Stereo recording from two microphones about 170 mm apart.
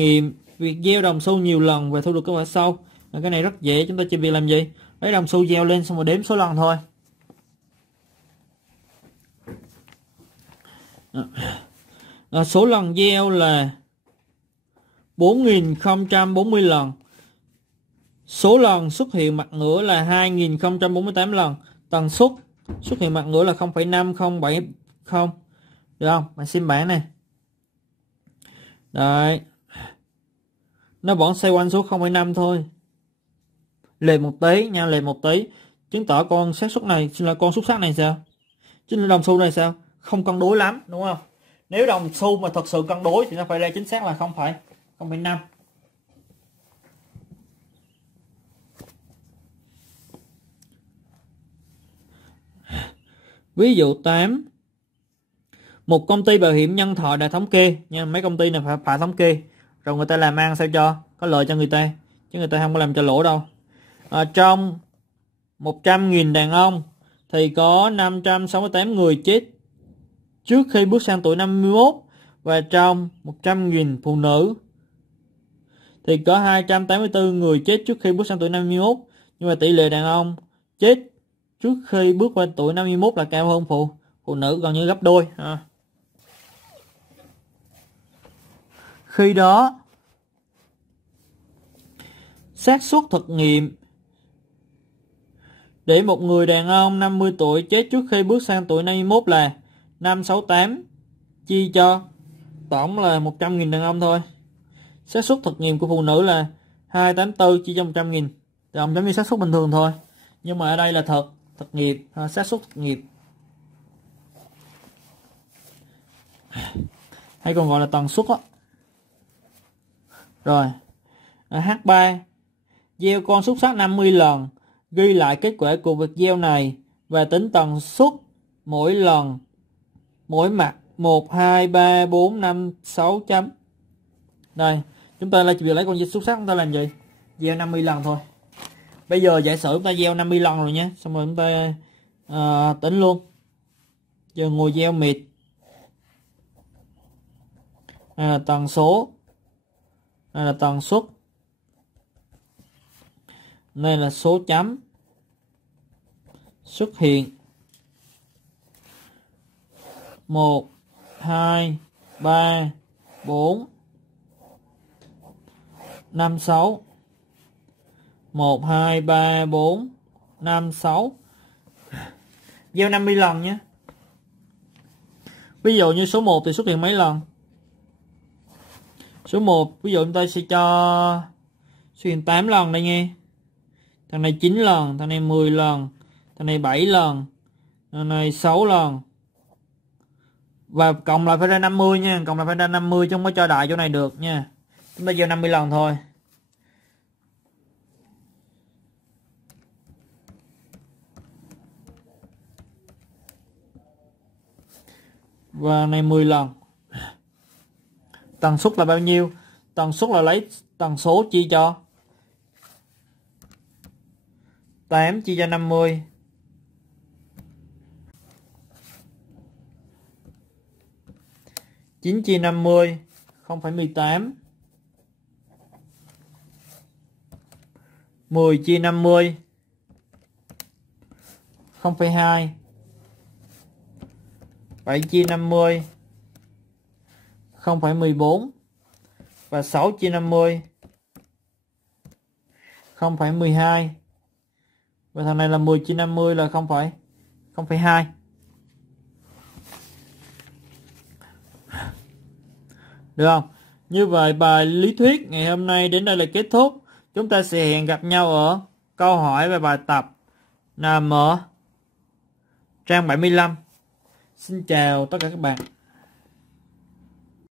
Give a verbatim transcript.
thì việc gieo đồng xu nhiều lần và thu được kết quả sau. Và cái này rất dễ, chúng ta chỉ việc làm gì? Lấy đồng xu gieo lên xong rồi đếm số lần thôi. À, số lần gieo là bốn nghìn không trăm bốn mươi lần. Số lần xuất hiện mặt ngửa là hai nghìn không trăm bốn mươi tám lần. Tần suất xuất hiện mặt ngửa là không phẩy năm không bảy không. Được không? Bạn xem bảng này. Đấy. Nó vẫn xoay quanh số không phẩy năm thôi. Lệch một tí nha, lệch một tí. Chứng tỏ con xác suất này, là con xúc sắc này sao? Chứ đồng xu này sao? Không cân đối lắm, đúng không? Nếu đồng xu mà thật sự cân đối thì nó phải ra chính xác là không phẩy năm. Ví dụ tám. Một công ty bảo hiểm nhân thọ đã thống kê nha, mấy công ty này phải, phải thống kê rồi người ta làm ăn sao cho có lợi cho người ta, chứ người ta không có làm cho lỗ đâu. À, trong một trăm nghìn đàn ông thì có năm trăm sáu mươi tám người chết trước khi bước sang tuổi năm mươi mốt, và trong một trăm nghìn phụ nữ thì có hai trăm tám mươi tư người chết trước khi bước sang tuổi năm mươi mốt, nhưng mà tỷ lệ đàn ông chết trước khi bước qua tuổi năm mươi mốt là cao hơn phụ phụ nữ gần như gấp đôi. À. Khi đó xác suất thực nghiệm để một người đàn ông năm mươi tuổi chết trước khi bước sang tuổi năm mươi mốt là năm trăm sáu mươi tám chia cho tổng là một trăm nghìn đàn ông thôi. Xác suất thực nghiệm của phụ nữ là hai trăm tám mươi tư chia cho một trăm nghìn. Đồng giống như xác suất bình thường thôi. Nhưng mà ở đây là thật thực nghiệm, xác suất thực nghiệm. Hay còn gọi là tần suất á. Rồi. H ba. Gieo con xúc xắc năm mươi lần, ghi lại kết quả của việc gieo này và tính tần suất mỗi lần mỗi mặt một, hai, ba, bốn, năm, sáu chấm. Đây, chúng ta là chỉ việc lấy con xúc xắc chúng ta làm gì? Gieo năm mươi lần thôi. Bây giờ giả sử chúng ta gieo năm mươi lần rồi nhé, xong rồi chúng ta uh, tính luôn. Giờ ngồi gieo mệt. Đây là tần số. Đây là tần suất. Đây là số chấm xuất hiện. một, hai, ba, bốn, năm, sáu. một, hai, ba, bốn, năm, sáu. Gieo năm mươi lần nhé. Ví dụ như số một thì xuất hiện mấy lần? Số một ví dụ chúng ta sẽ cho xuất hiện tám lần đây nghe. Thằng này chín lần, thằng này mười lần, thằng này bảy lần, thằng này sáu lần. Và cộng lại phải ra năm mươi nha, cộng lại phải ra năm mươi chứ không có cho đại chỗ này được nha. Chúng ta gieo năm mươi lần thôi. Và này mười lần. Tần suất là bao nhiêu? Tần suất là lấy tần số chia cho tám chia cho năm mươi. chín chia năm mươi, không phẩy mười tám. mười chia năm mươi, không phẩy hai. bảy chia năm mươi, không phẩy mười bốn. Và sáu chia năm mươi, không phẩy mười hai. Và thằng này là mười chia năm mươi là không phẩy hai. Được không? Như vậy bài lý thuyết ngày hôm nay đến đây là kết thúc. Chúng ta sẽ hẹn gặp nhau ở câu hỏi và bài tập nằm ở trang bảy mươi lăm. Xin chào tất cả các bạn.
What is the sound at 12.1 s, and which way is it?
Speech, 40° right (ahead or behind).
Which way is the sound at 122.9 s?
35° right (ahead or behind).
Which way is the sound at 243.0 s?
25° right (ahead or behind).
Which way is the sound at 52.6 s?
35° right (ahead or behind).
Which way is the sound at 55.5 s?
35° right (ahead or behind).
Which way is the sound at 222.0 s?
5° right (ahead or behind).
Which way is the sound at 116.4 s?
30° right (ahead or behind).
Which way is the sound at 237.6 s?
30° right (ahead or behind).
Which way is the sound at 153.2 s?
35° right (ahead or behind).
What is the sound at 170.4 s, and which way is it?
Speech, 35° right (ahead or behind).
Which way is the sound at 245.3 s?
25° right (ahead or behind).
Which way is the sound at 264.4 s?
20° right (ahead or behind).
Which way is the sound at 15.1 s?
40° right (ahead or behind).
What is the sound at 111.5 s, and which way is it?
Speech, 20° right (ahead or behind).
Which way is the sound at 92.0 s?
35° right (ahead or behind).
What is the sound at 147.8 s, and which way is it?
Speech, 35° right (ahead or behind).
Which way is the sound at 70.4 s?
30° right (ahead or behind).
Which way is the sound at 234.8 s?
5° right (ahead or behind).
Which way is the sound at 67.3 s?
35° right (ahead or behind).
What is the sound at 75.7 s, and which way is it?
Speech, 30° right (ahead or behind).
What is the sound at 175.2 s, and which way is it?
Speech, 20° right (ahead or behind).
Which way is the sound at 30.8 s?
30° right (ahead or behind).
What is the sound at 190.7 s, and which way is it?
Speech, 30° right (ahead or behind).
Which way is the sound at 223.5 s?
25° right (ahead or behind).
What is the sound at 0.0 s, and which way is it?
Speech, 35° right (ahead or behind).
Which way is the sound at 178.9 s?
35° right (ahead or behind).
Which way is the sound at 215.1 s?
5° right (ahead or behind).